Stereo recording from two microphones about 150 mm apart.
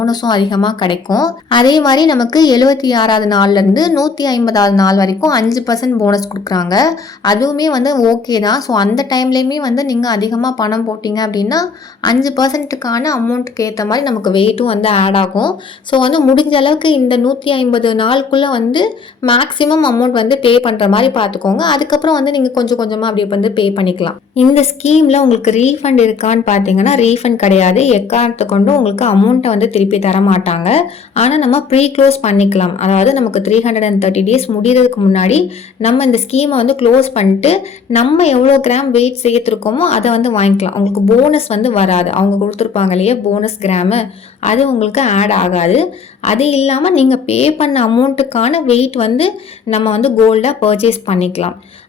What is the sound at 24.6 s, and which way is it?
A woman's voice, 45° left (ahead or behind).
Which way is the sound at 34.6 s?
45° left (ahead or behind).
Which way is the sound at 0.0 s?
30° left (ahead or behind).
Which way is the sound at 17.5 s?
35° left (ahead or behind).